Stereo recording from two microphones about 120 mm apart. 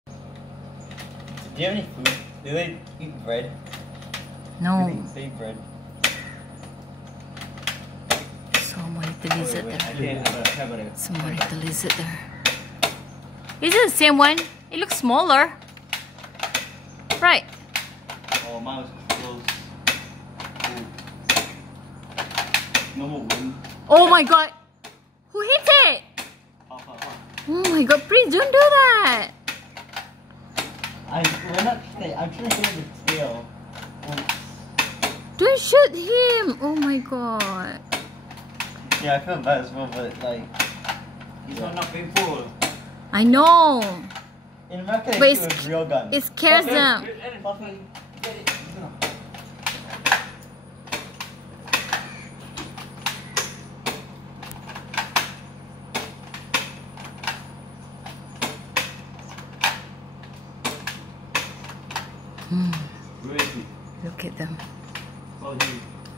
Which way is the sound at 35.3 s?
30° right (ahead or behind).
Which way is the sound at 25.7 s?
25° right (ahead or behind).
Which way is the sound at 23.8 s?
25° right (ahead or behind).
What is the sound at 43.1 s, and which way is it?
Speech, 35° right (ahead or behind).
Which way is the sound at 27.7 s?
25° right (ahead or behind).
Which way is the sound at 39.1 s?
10° right (ahead or behind).